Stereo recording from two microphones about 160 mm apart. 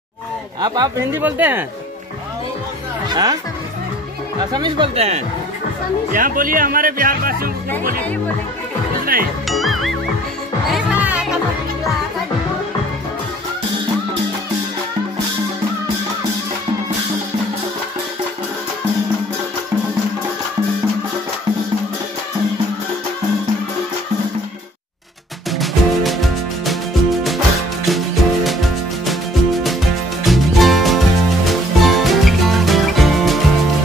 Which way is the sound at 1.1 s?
10° right (ahead or behind).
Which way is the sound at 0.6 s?
25° right (ahead or behind).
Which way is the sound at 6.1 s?
60° right (ahead or behind).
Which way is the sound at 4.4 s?
25° right (ahead or behind).